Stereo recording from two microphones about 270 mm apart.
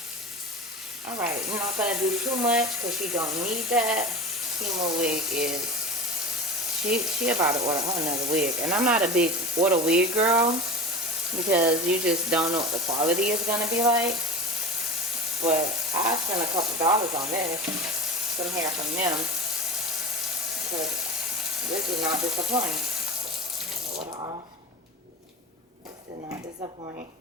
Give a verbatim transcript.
Alright, we're not going to do too much because she don't need that. Chemo wig is, she, she about to order her another wig. And I'm not a big order wig girl because you just don't know what the quality is going to be like. But I spent a couple dollars on this, some hair from them, because this did not disappoint. Water off. This did not disappoint.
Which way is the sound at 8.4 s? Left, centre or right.
Centre.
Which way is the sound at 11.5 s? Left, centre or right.
Centre.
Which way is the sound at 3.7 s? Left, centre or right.
Centre.